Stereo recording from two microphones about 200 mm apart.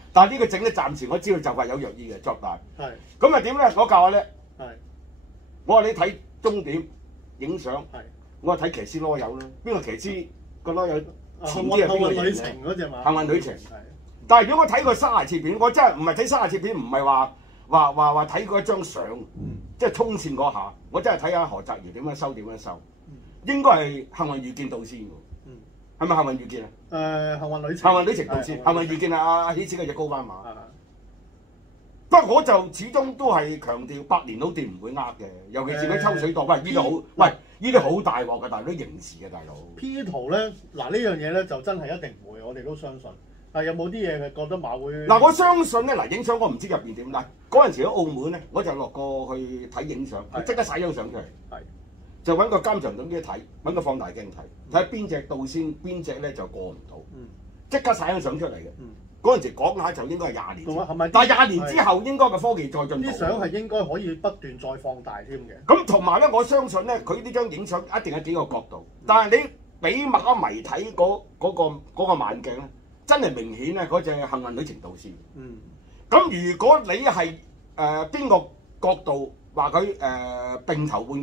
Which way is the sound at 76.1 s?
20° right (ahead or behind).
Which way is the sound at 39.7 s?
10° left (ahead or behind).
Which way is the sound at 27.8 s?
20° right (ahead or behind).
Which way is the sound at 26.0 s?
20° right (ahead or behind).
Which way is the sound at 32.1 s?
20° right (ahead or behind).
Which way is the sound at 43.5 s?
10° left (ahead or behind).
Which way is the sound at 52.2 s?
20° right (ahead or behind).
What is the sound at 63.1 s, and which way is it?
Speech, 15° left (ahead or behind).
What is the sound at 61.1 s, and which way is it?
A man's voice, 15° right (ahead or behind).